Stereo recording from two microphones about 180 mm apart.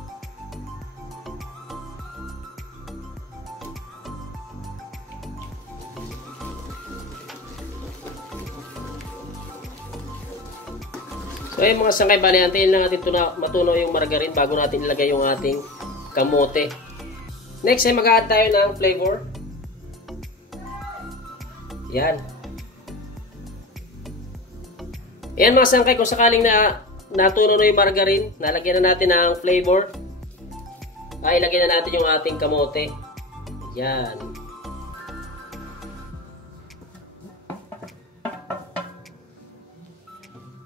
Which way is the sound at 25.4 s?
50° left (ahead or behind).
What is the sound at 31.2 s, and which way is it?
Speech, 45° left (ahead or behind).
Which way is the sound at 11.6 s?
50° left (ahead or behind).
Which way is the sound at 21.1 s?
Centre (ahead or behind).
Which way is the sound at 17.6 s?
55° left (ahead or behind).